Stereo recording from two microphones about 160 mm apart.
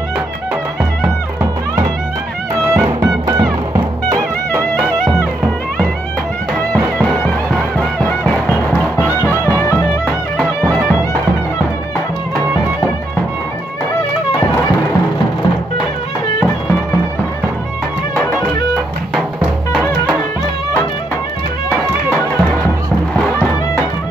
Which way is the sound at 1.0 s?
20° right (ahead or behind).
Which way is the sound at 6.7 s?
5° left (ahead or behind).